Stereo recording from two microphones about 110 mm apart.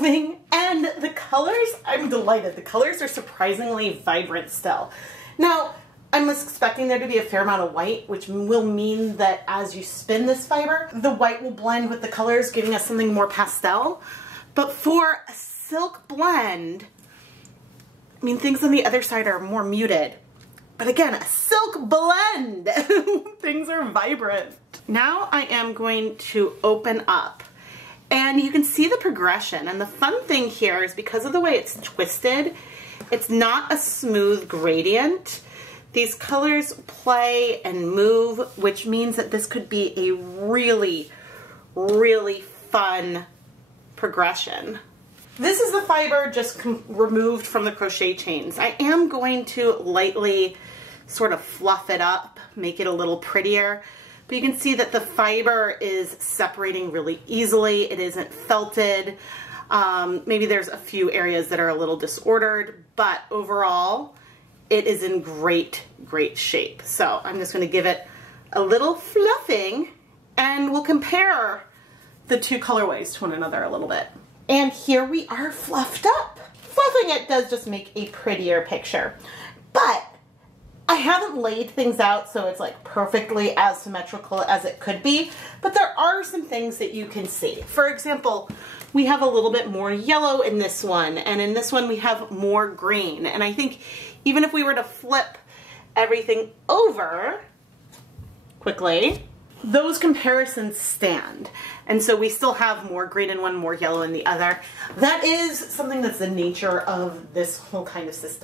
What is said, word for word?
And the colors, I'm delighted. The colors are surprisingly vibrant still. Now, I'm expecting there to be a fair amount of white, which will mean that as you spin this fiber, the white will blend with the colors, giving us something more pastel. But for a silk blend, I mean, things on the other side are more muted. But again, a silk blend, things are vibrant. Now I am going to open up. And you can see the progression. And the fun thing here is because of the way it's twisted, it's not a smooth gradient. These colors play and move, which means that this could be a really, really fun progression. This is the fiber just removed from the crochet chains. I am going to lightly sort of fluff it up, make it a little prettier. But you can see that the fiber is separating really easily. It isn't felted. Um, maybe there's a few areas that are a little disordered, but overall, it is in great, great shape. So I'm just going to give it a little fluffing and we'll compare the two colorways to one another a little bit. And here we are fluffed up. Fluffing it does just make a prettier picture, but I haven't laid things out so it's like perfectly as symmetrical as it could be, but there are some things that you can see. For example, we have a little bit more yellow in this one, and in this one we have more green. And I think even if we were to flip everything over quickly, those comparisons stand. And so we still have more green in one, more yellow in the other. That is something that's the nature of this whole kind of system.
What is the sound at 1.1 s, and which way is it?
Speech, 20° right (ahead or behind).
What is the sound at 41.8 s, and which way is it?
A woman's voice, 20° right (ahead or behind).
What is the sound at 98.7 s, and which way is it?
A woman's voice, 10° right (ahead or behind).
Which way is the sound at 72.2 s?
40° right (ahead or behind).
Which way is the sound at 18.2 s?
20° right (ahead or behind).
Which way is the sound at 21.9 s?
35° right (ahead or behind).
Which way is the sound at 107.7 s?
30° right (ahead or behind).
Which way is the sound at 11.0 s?
20° right (ahead or behind).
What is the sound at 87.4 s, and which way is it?
A woman's voice, 20° right (ahead or behind).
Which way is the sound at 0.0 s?
10° right (ahead or behind).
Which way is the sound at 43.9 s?
25° right (ahead or behind).